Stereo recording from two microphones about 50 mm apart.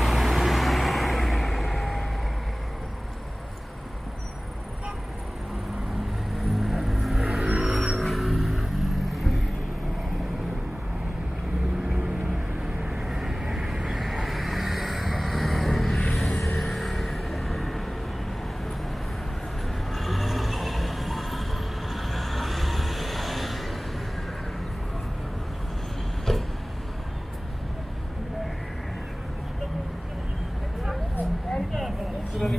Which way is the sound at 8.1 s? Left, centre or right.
Centre.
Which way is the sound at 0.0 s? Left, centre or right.
Centre.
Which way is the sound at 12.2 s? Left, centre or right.
Centre.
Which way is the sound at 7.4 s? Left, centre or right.
Right.